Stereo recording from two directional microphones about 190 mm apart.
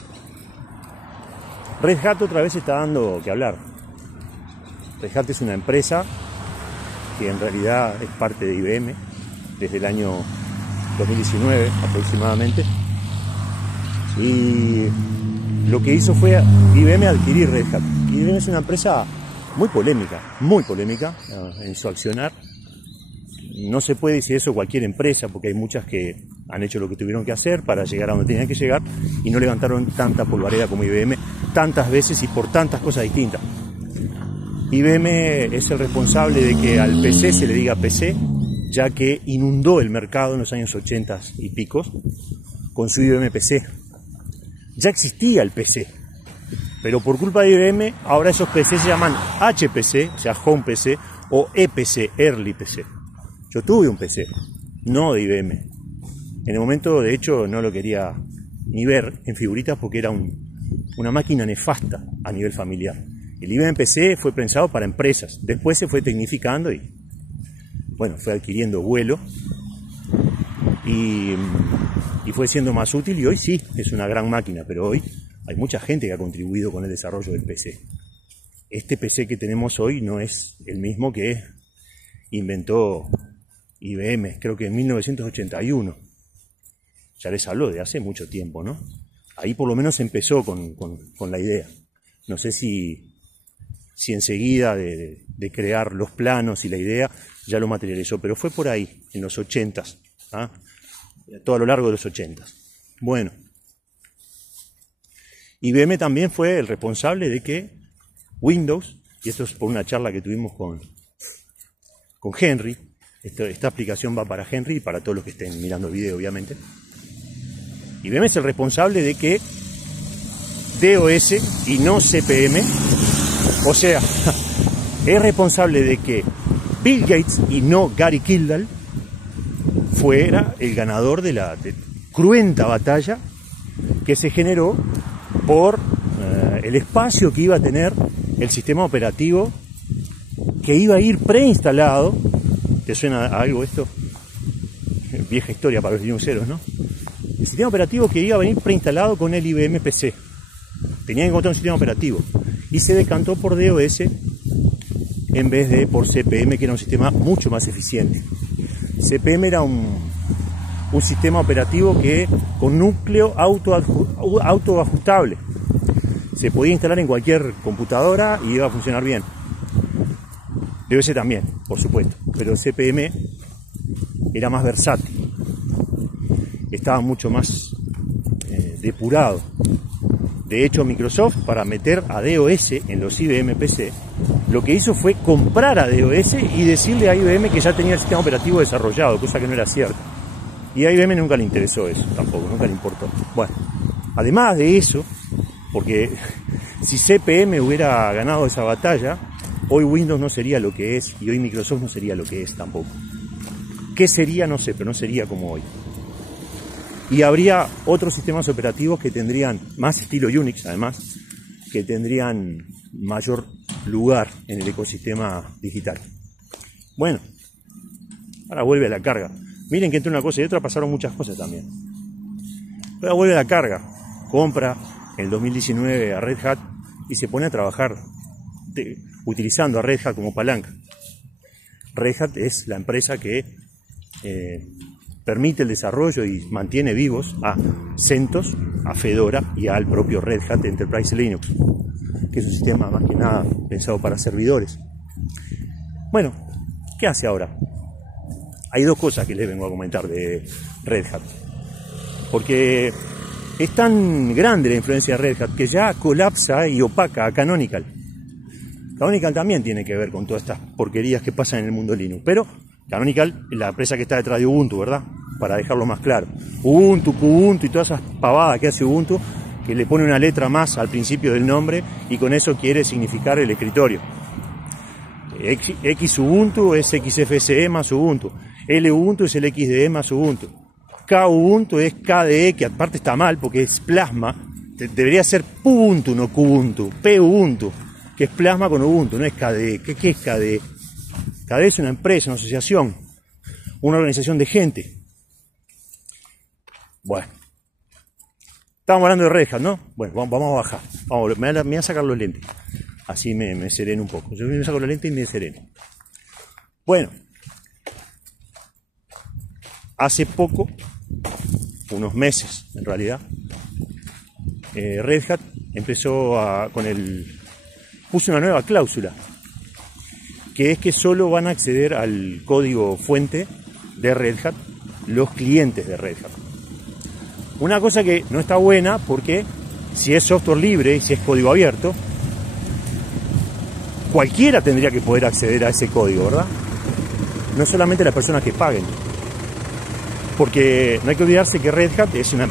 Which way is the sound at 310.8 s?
35° right (ahead or behind).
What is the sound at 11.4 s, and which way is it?
Mantra, 20° left (ahead or behind).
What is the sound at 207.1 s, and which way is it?
Speech, 5° left (ahead or behind).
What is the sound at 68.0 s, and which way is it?
Speech, 15° left (ahead or behind).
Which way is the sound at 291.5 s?
10° left (ahead or behind).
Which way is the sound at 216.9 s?
15° left (ahead or behind).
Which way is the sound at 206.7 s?
15° right (ahead or behind).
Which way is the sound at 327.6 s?
10° left (ahead or behind).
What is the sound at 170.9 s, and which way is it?
Speech, 10° left (ahead or behind).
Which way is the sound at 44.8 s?
10° left (ahead or behind).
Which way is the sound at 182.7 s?
10° left (ahead or behind).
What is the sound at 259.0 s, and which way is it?
A man's voice, 15° left (ahead or behind).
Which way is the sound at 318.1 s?
10° left (ahead or behind).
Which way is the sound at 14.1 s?
20° left (ahead or behind).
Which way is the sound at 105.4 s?
5° left (ahead or behind).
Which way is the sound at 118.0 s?
10° left (ahead or behind).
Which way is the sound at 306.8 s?
15° left (ahead or behind).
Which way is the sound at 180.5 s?
5° left (ahead or behind).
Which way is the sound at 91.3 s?
15° left (ahead or behind).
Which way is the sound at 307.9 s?
35° right (ahead or behind).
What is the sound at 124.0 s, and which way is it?
Vehicle, 35° right (ahead or behind).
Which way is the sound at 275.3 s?
10° left (ahead or behind).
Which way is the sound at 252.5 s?
10° left (ahead or behind).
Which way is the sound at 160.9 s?
10° left (ahead or behind).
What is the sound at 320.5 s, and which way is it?
Speech, 5° left (ahead or behind).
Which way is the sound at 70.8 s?
10° left (ahead or behind).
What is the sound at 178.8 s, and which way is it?
Speech, 10° left (ahead or behind).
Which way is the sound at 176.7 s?
10° left (ahead or behind).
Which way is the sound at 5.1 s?
15° left (ahead or behind).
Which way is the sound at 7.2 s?
15° left (ahead or behind).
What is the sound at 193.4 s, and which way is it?
Speech, 15° left (ahead or behind).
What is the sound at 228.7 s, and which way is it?
Speech, 10° left (ahead or behind).